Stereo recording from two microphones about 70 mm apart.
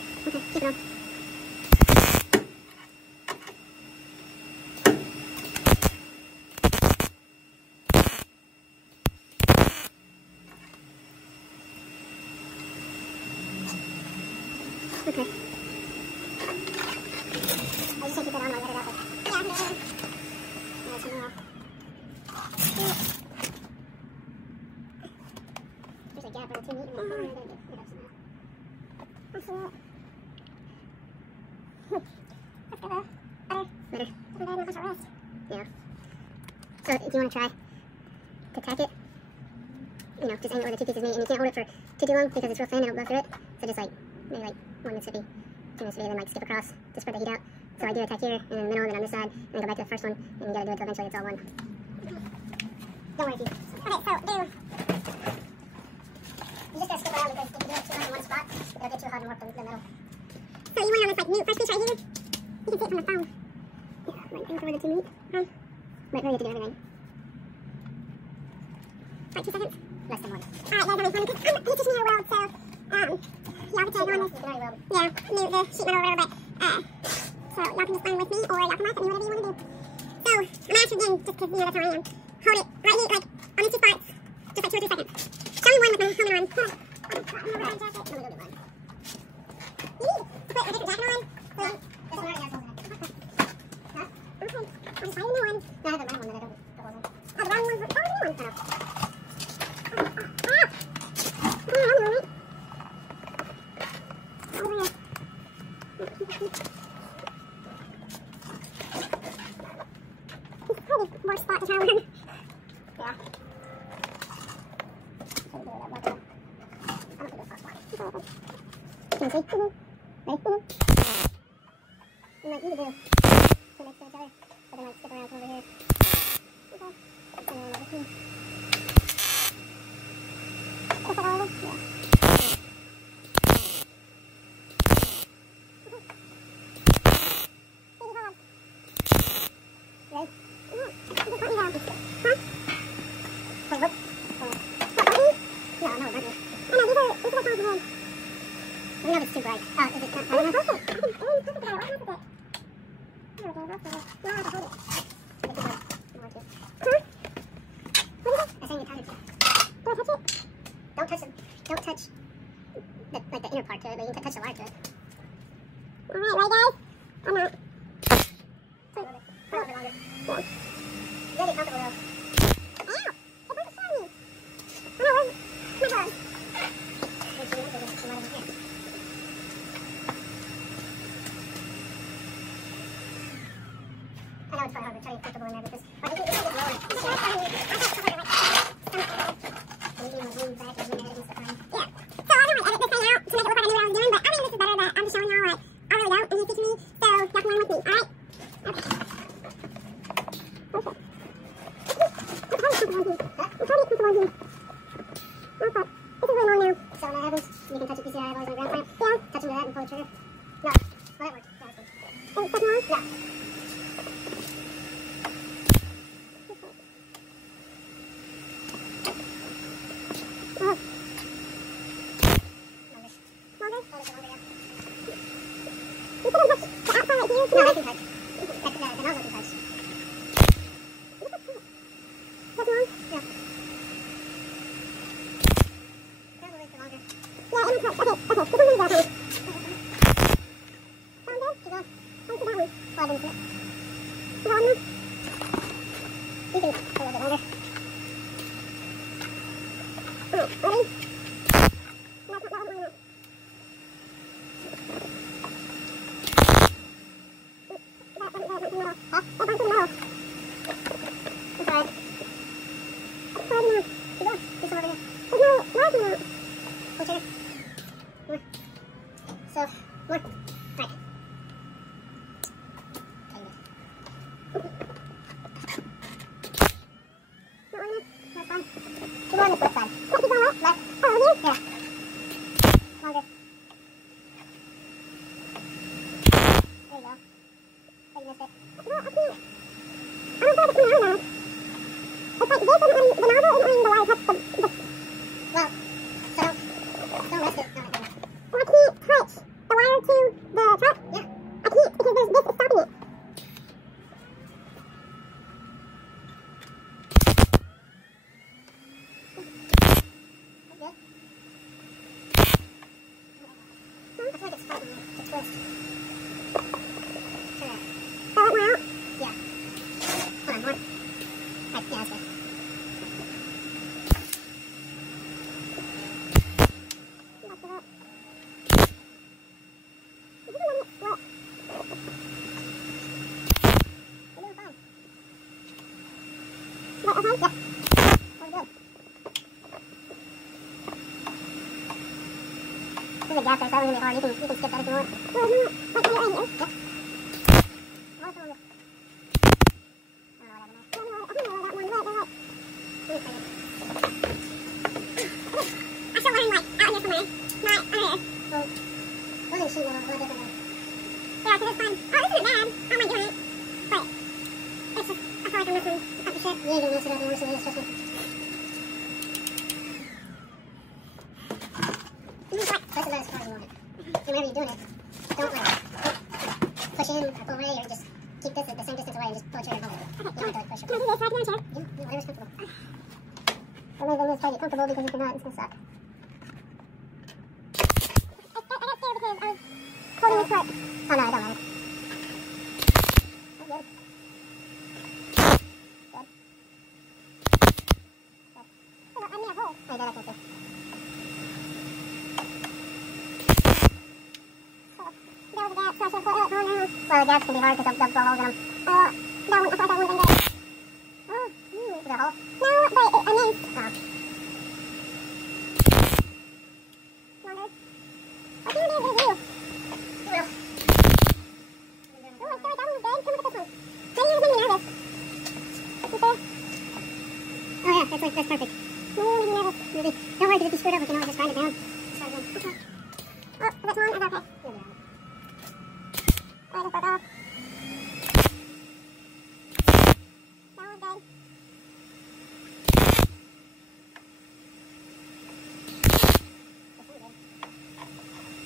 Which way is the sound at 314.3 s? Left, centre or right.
Left.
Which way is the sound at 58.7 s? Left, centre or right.
Centre.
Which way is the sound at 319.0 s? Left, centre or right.
Left.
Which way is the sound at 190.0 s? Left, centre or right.
Left.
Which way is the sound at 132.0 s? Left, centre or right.
Centre.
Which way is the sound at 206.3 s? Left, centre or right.
Centre.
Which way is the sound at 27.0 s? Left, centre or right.
Right.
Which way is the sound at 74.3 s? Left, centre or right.
Centre.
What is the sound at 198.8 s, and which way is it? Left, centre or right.
Dog, right.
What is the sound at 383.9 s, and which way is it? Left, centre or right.
Speech, left.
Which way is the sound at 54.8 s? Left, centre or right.
Left.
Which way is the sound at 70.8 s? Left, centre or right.
Right.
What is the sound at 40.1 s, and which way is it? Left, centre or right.
A woman's voice, centre.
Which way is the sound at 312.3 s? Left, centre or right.
Centre.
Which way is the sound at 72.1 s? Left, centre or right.
Right.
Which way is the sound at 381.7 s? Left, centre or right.
Left.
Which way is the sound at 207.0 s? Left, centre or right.
Left.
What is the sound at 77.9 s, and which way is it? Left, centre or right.
Speech, centre.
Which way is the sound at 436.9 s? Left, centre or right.
Left.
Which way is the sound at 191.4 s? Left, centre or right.
Right.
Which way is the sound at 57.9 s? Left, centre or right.
Right.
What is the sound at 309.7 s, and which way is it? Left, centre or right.
Hum, centre.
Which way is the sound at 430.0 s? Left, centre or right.
Centre.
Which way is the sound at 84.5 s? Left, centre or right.
Centre.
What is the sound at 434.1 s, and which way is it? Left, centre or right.
Speech, centre.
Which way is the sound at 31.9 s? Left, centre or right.
Right.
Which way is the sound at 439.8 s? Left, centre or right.
Centre.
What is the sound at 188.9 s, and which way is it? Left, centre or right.
Filing, centre.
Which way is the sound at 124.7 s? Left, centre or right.
Centre.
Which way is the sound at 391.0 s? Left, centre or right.
Left.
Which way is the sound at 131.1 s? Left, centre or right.
Centre.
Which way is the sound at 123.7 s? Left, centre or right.
Right.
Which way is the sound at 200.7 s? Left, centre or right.
Centre.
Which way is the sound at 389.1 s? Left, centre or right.
Right.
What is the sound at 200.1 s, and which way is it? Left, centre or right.
Horse, centre.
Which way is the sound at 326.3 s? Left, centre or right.
Centre.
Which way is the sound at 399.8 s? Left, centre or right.
Left.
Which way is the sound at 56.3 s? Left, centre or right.
Left.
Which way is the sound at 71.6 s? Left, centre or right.
Right.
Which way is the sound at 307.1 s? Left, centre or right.
Centre.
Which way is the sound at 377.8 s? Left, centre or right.
Left.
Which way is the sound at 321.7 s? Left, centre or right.
Left.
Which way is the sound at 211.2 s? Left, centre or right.
Centre.